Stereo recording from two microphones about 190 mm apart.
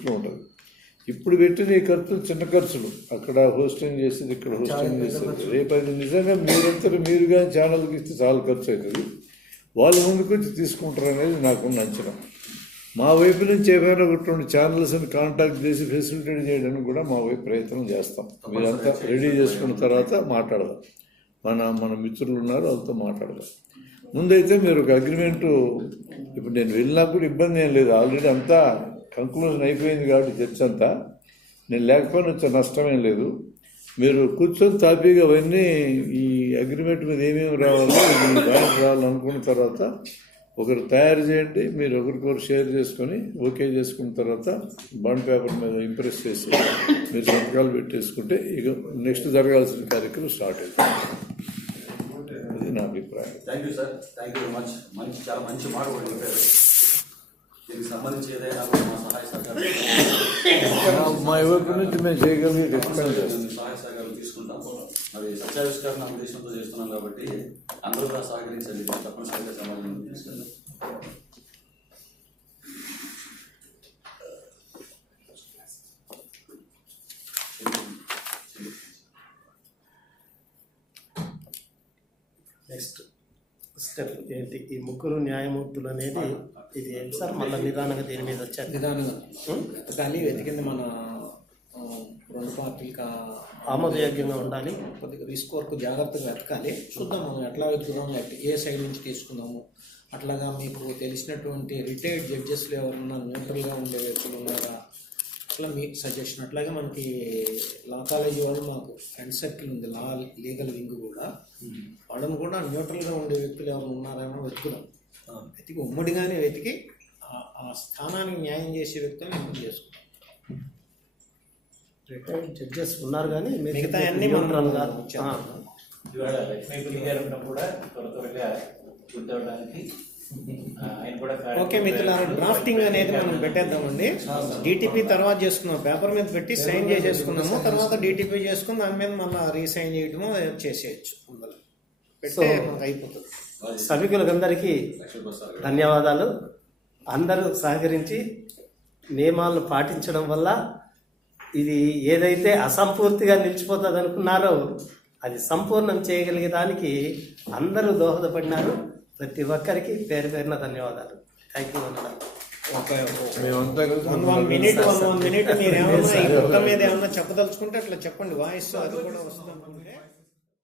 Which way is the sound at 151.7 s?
5° right (ahead or behind).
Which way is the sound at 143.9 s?
5° right (ahead or behind).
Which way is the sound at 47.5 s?
50° left (ahead or behind).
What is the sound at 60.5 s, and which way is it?
Speech, centre (ahead or behind).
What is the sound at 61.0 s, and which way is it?
A man's voice, 20° left (ahead or behind).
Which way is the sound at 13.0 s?
50° left (ahead or behind).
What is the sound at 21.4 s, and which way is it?
Speech, 50° left (ahead or behind).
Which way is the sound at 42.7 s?
50° left (ahead or behind).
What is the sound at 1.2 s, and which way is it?
Speech, 50° left (ahead or behind).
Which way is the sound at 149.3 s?
5° right (ahead or behind).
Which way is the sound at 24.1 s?
50° left (ahead or behind).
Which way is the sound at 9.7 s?
50° left (ahead or behind).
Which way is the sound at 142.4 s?
50° left (ahead or behind).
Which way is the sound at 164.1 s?
50° left (ahead or behind).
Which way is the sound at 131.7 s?
55° left (ahead or behind).